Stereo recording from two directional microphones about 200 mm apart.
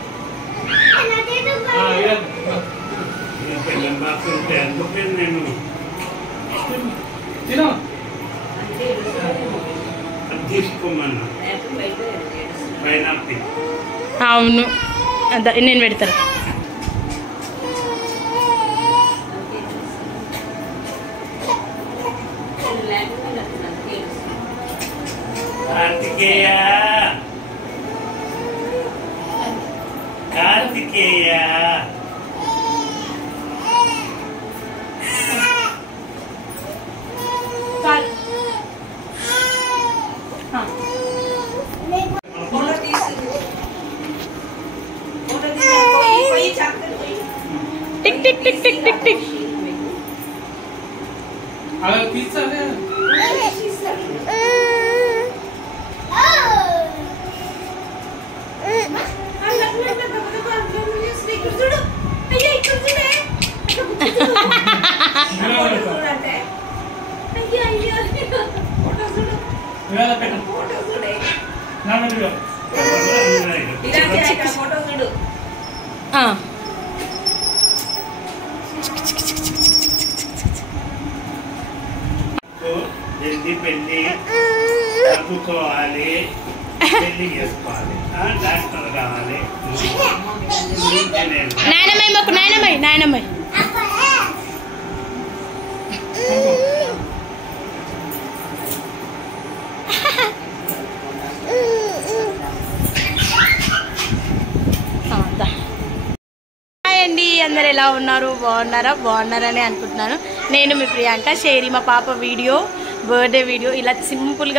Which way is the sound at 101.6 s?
20° left (ahead or behind).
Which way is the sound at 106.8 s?
Centre (ahead or behind).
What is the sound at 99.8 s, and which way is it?
Cat, centre (ahead or behind).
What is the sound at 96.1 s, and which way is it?
Music, 25° left (ahead or behind).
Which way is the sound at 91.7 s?
Centre (ahead or behind).